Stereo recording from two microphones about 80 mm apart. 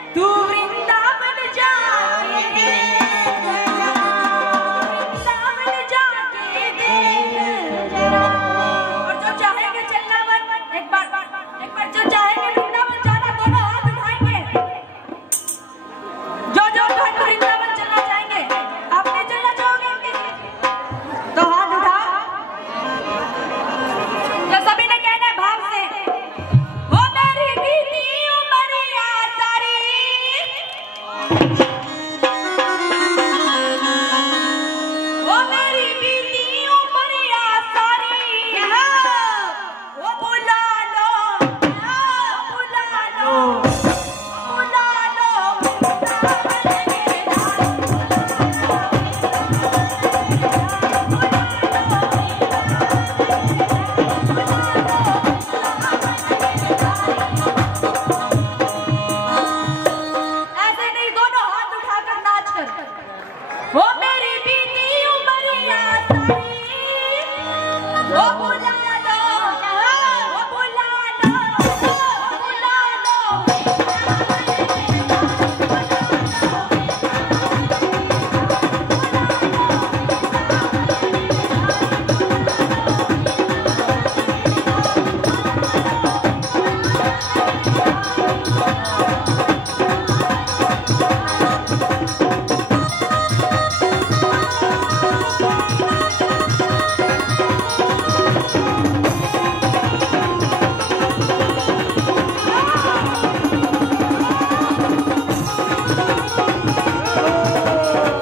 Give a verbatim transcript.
तू वृंदावन जाके देख जरा, वृंदावन जाके देख जरा। और जो चाहेंगे चलना मन एक बार एक बार जो चाहेंगे वृंदावन जाना दोनों हाथ उठाएंगे। जो जो वृंदावन चलना चाहेंगे, आप नहीं चलना चाहोगे तो हाथ उठाओ। तो सभी ने कहना है भाव से, वो मेरी बीती उमरिया सारी, वो मेरी बीती उमरिया सारी, वो बुला लो बुला लो बुला लो वो मेरी बीती उमरिया सारी, वो बुला लो वो बुला लो बुला लो।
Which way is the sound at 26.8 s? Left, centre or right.
Centre.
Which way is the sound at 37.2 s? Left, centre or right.
Centre.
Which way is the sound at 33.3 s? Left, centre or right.
Left.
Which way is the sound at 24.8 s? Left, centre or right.
Centre.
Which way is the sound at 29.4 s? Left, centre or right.
Centre.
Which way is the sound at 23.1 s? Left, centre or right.
Right.